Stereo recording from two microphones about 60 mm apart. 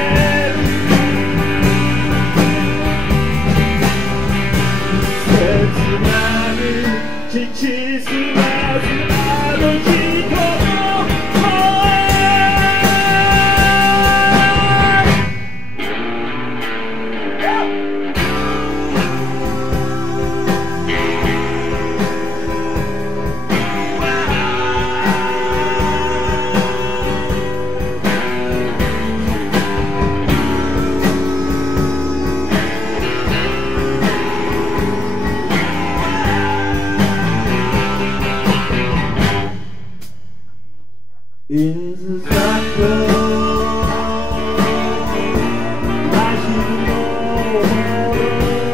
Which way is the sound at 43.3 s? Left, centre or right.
Right.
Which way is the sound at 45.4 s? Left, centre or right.
Centre.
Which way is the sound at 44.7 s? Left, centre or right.
Centre.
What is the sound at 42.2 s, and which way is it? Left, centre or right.
Music, centre.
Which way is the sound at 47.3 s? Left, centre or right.
Right.